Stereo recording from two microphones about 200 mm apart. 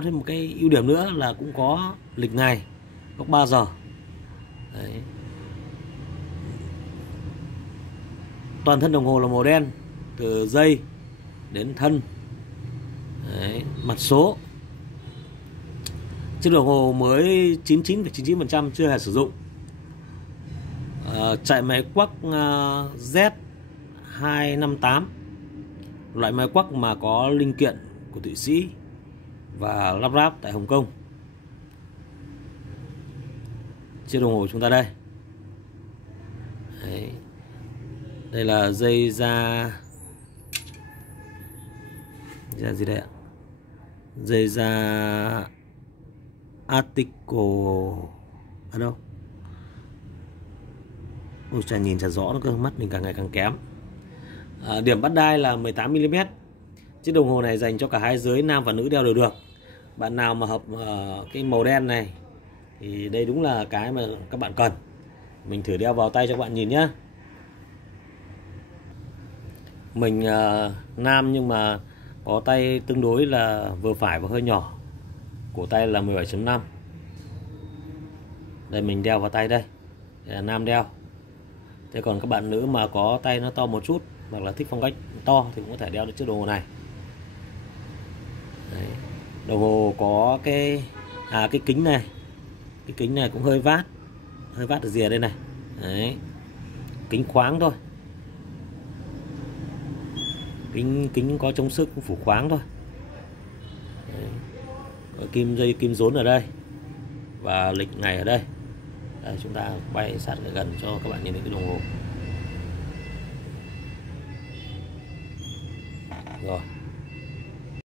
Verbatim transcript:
Thêm một cái ưu điểm nữa là cũng có lịch ngày, góc ba giờ. Đấy. Toàn thân đồng hồ là màu đen, từ dây đến thân. Đấy. Mặt số. Chiếc đồng hồ mới chín mươi chín phẩy chín mươi chín phần trăm chưa hề sử dụng. À, chạy máy quắc uh, Z hai năm tám, loại máy quắc mà có linh kiện của Thụy Sĩ và lắp ráp tại Hồng Kông. Chiếc đồng hồ của chúng ta đây. Đấy. Đây là dây da, dây da gì đây ạ? Dây da Artico ở đâu? Ôi, chả nhìn chả rõ nó cơ, mắt mình càng ngày càng kém. À, điểm bắt đai là mười tám mi li mét. Chiếc đồng hồ này dành cho cả hai giới nam và nữ đeo đều được. Bạn nào mà hợp uh, cái màu đen này thì đây đúng là cái mà các bạn cần. Mình thử đeo vào tay cho các bạn nhìn nhé. Mình uh, nam nhưng mà có tay tương đối là vừa phải và hơi nhỏ. Cổ tay là mười bảy chấm năm. Đây mình đeo vào tay đây. Đây là nam đeo. Thế còn các bạn nữ mà có tay nó to một chút hoặc là thích phong cách to thì cũng có thể đeo được chiếc đồng hồ này. Đấy. Đồng hồ có cái à cái kính này, cái kính này cũng hơi vát, hơi vát ở rìa đây này. Đấy. Kính khoáng thôi, kính kính có chống sức phủ khoáng thôi. Đấy. Có kim dây kim rốn ở đây và lịch ngày ở đây. Đây, chúng ta quay sát gần cho các bạn nhìn thấy cái đồng hồ. Rồi.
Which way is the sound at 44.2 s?
50° left (ahead or behind).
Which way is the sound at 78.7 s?
45° left (ahead or behind).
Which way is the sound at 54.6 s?
50° left (ahead or behind).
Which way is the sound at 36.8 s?
45° left (ahead or behind).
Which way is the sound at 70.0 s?
45° left (ahead or behind).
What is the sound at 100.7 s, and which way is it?
Speech, 40° left (ahead or behind).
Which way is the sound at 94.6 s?
50° left (ahead or behind).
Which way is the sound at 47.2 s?
55° left (ahead or behind).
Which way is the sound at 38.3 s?
50° left (ahead or behind).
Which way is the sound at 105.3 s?
40° left (ahead or behind).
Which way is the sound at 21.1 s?
45° left (ahead or behind).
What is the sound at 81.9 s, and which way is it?
A man's voice, 45° left (ahead or behind).